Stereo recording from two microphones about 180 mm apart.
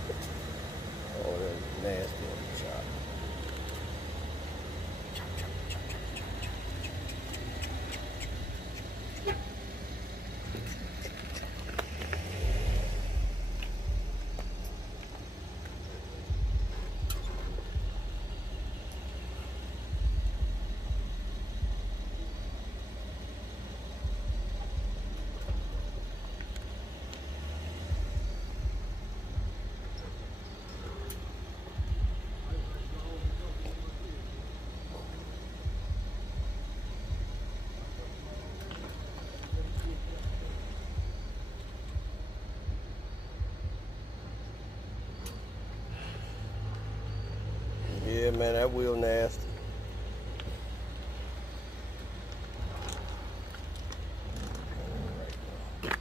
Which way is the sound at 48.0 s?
15° left (ahead or behind).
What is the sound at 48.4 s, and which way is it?
Speech, 15° left (ahead or behind).